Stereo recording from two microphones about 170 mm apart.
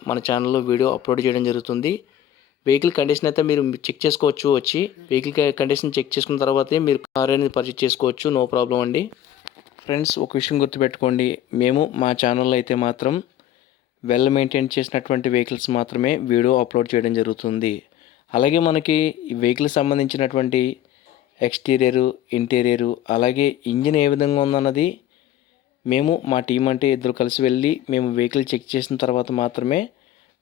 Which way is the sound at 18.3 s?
30° left (ahead or behind).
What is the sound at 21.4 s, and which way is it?
Speech, 25° left (ahead or behind).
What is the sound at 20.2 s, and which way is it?
Speech, 40° left (ahead or behind).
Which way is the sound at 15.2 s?
55° left (ahead or behind).